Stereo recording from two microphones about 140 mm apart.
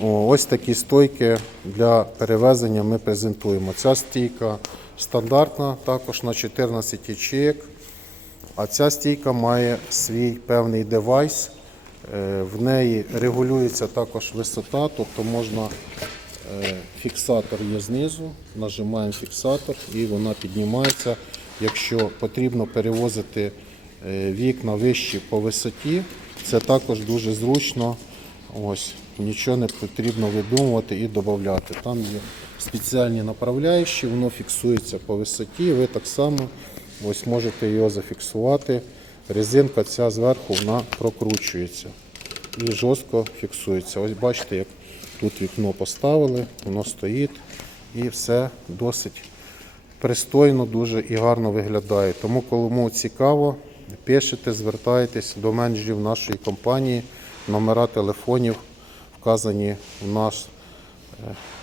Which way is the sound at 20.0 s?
60° right (ahead or behind).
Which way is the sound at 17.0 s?
35° right (ahead or behind).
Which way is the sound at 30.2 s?
15° right (ahead or behind).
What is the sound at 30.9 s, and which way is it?
Speech, 35° right (ahead or behind).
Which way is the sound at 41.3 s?
35° right (ahead or behind).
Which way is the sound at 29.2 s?
35° right (ahead or behind).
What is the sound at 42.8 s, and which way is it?
Speech, 10° right (ahead or behind).